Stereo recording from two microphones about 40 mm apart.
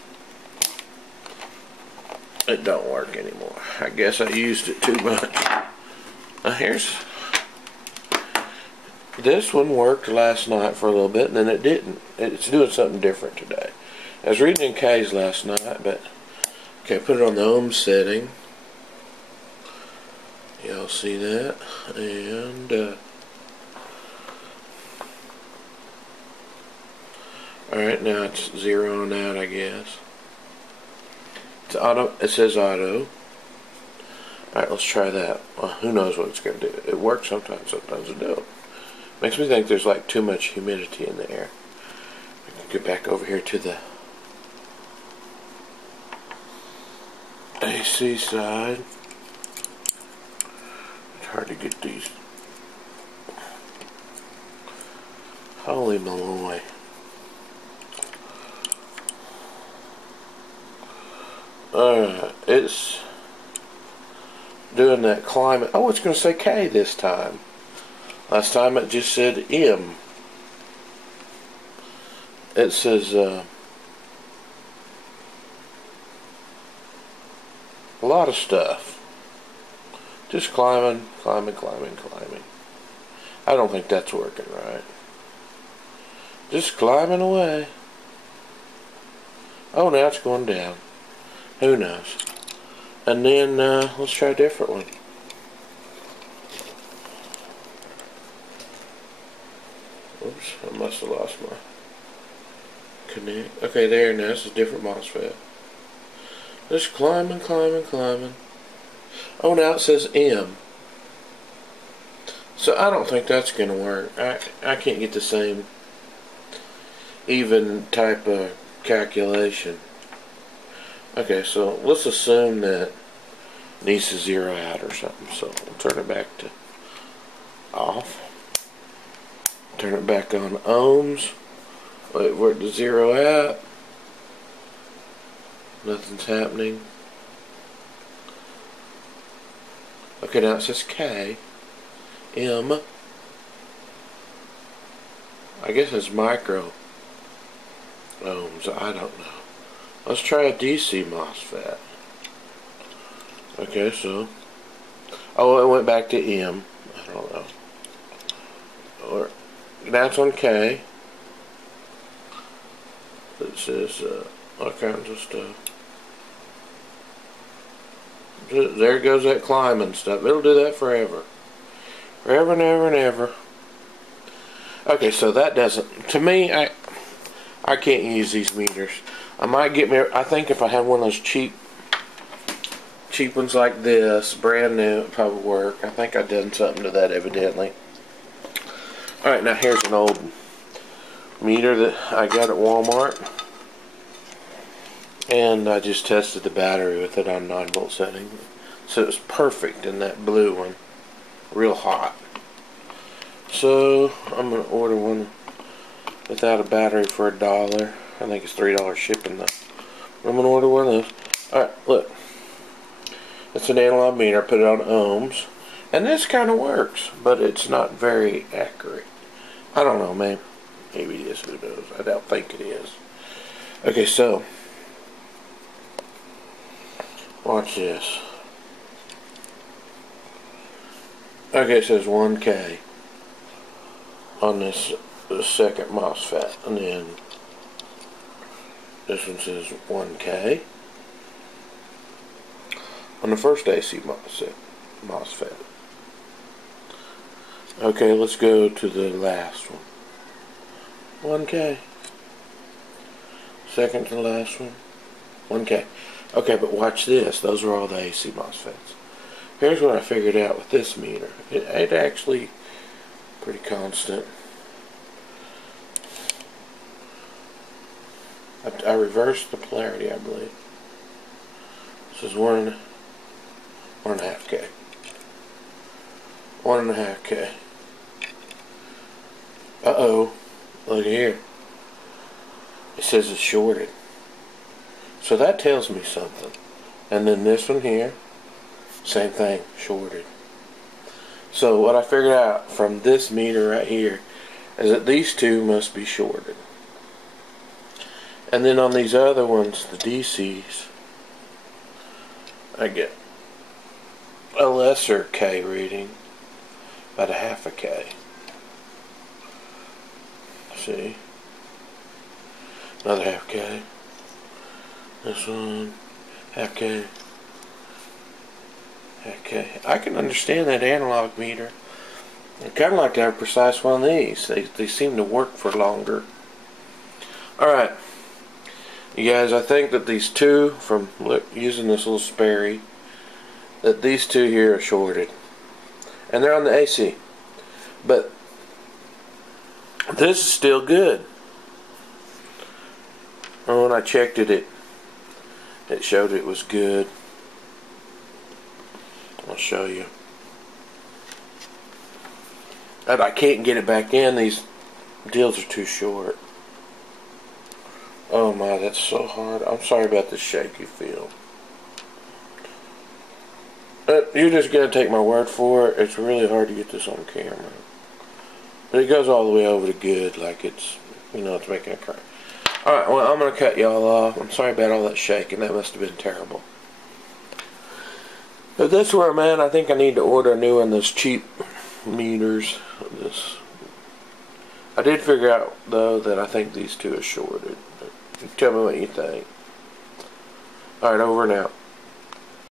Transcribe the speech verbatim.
It don't work anymore. I guess I used it too much. Now here's this one worked last night for a little bit, and then it didn't. It's doing something different today. I was reading in K's last night, but okay, put it on the ohm setting. Y'all see that? And uh, alright, now it's zeroing out, I guess. It's auto. It says auto. Alright, let's try that. Well, who knows what it's going to do. It works sometimes, sometimes it don't. Makes me think there's like too much humidity in the air. I can get back over here to the A C side. It's hard to get these. Holy moly. Alright, it's doing that climate. Oh, it's going to say K this time. Last time it just said M. It says uh, a lot of stuff. Just climbing, climbing, climbing, climbing. I don't think that's working right. Just climbing away. Oh, now it's going down. Who knows? And then uh, let's try a different one. Oops, I must have lost my connect. Okay, there now. This is a different MOSFET. Just climbing, climbing, climbing. Oh, now it says M. So I don't think that's going to work. I, I can't get the same even type of calculation. Okay, so let's assume that it needs to zero out or something. So we'll turn it back to off. Turn it back on ohms. Wait for it to zero out. Nothing's happening. Okay, now it says K. M. I guess it's micro ohms. I don't know. Let's try a D C MOSFET. Okay, so. Oh, it went back to M. I don't know. Or now it's on K. It says uh, all kinds of stuff. There goes that climbing stuff. It'll do that forever. Forever and ever and ever. Okay, so that doesn't. To me, I I can't use these meters. I might get me. I think if I had one of those cheap, cheap ones like this, brand new, it probably work. I think I've done something to that evidently. All right, now here's an old meter that I got at Walmart, and I just tested the battery with it on nine volt setting, so it was perfect in that blue one. real hot. So I'm going to order one without a battery for a dollar. I think it's three dollars shipping though. I'm going to order one of those. Alright, look. It's an analog meter. I put it on ohms. And this kind of works, but it's not very accurate. I don't know, man. Maybe it is. Who knows? I don't think it is. Okay, so. Watch this. Okay, it says one K on this the second MOSFET, and then this one says one K on the first A C MOSFET. Okay, let's go to the last one. one K. Second to the last one. one K. Okay, but watch this. Those are all the A C MOSFETs. Here's what I figured out with this meter. It, it actually pretty constant. I, I reversed the polarity, I believe. This is one, one and a half K. One and a half K. Uh oh. Look here. It says it's shorted. So that tells me something. And then this one here. Same thing, shorted. So what I figured out from this meter right here is that these two must be shorted. And then on these other ones, the D Cs, I get a lesser K reading, about a half a K. See? Another half K. This one, half K. Okay, I can understand that analog meter. I'd kind of like to have a precise one of these. They, they seem to work for longer. Alright, you guys, I think that these two, from look, using this little Sperry, that these two here are shorted. And they're on the A C. But this is still good. Oh, when I checked it, it, it showed it was good. I'll show you. And I can't get it back in. These deals are too short. Oh my, that's so hard. I'm sorry about the shaky feel. Uh, you're just going to take my word for it. It's really hard to get this on camera. But it goes all the way over to good, like it's, you know, it's making a crack. Alright, well, I'm going to cut y'all off. I'm sorry about all that shaking. That must have been terrible. But that's where I'm at. I think I need to order a new one of those cheap meters. This. I did figure out, though, that I think these two are shorted. Tell me what you think. Alright, over and out.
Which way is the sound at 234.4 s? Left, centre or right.
Centre.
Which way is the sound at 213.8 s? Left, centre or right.
Centre.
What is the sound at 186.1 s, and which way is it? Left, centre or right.
Speech, centre.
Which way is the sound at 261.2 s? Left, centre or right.
Centre.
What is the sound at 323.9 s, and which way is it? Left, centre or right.
Speech, centre.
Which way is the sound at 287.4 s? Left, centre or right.
Right.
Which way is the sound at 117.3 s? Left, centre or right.
Centre.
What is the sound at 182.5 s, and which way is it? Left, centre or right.
Finger snapping, left.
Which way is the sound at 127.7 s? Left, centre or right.
Centre.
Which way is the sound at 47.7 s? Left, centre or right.
Left.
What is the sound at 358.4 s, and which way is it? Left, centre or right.
Speech, centre.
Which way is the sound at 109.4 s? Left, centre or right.
Centre.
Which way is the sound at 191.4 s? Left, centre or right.
Centre.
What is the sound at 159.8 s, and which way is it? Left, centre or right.
Speech, centre.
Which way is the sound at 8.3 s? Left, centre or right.
Right.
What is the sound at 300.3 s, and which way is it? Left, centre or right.
Speech, centre.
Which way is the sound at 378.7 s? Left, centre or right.
Centre.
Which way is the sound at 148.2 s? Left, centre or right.
Centre.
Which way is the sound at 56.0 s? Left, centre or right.
Centre.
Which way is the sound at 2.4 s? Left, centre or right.
Centre.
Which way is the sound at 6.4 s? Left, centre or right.
Centre.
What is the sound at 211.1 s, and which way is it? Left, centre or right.
Camera, centre.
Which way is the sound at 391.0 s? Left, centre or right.
Centre.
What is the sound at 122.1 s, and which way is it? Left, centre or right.
Speech, right.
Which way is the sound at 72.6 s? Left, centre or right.
Centre.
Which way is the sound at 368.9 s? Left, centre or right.
Centre.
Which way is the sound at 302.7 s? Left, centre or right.
Centre.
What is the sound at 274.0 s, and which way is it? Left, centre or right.
Speech, centre.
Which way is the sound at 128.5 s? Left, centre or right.
Centre.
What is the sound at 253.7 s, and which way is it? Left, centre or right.
Speech, centre.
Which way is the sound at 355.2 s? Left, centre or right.
Centre.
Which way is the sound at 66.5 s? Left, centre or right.
Left.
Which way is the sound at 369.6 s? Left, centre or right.
Centre.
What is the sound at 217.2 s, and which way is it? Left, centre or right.
Speech, centre.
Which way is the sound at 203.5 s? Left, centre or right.
Centre.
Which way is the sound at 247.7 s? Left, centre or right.
Centre.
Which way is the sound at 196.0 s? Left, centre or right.
Centre.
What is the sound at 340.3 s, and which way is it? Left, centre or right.
Speech, centre.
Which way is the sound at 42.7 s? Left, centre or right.
Centre.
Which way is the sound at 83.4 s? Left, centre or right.
Centre.